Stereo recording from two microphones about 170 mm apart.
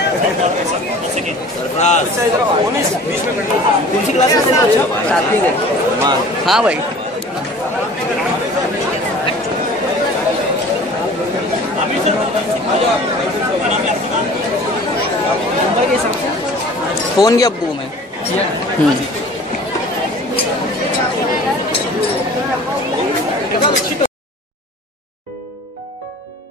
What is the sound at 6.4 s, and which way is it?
Speech, centre (ahead or behind).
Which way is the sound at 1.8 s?
45° left (ahead or behind).